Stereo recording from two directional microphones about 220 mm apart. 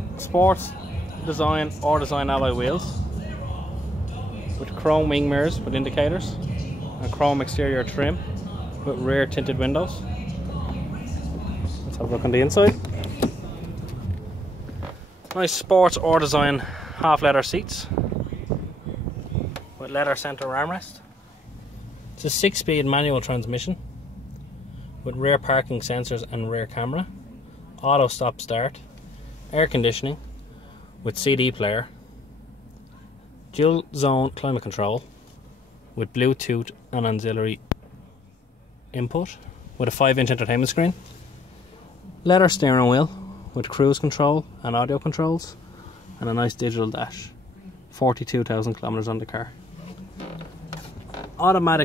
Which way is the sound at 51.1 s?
15° left (ahead or behind).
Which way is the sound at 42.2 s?
20° left (ahead or behind).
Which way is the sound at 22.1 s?
30° left (ahead or behind).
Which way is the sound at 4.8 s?
Centre (ahead or behind).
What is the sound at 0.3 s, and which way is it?
Speech, 10° left (ahead or behind).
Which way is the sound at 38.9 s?
35° left (ahead or behind).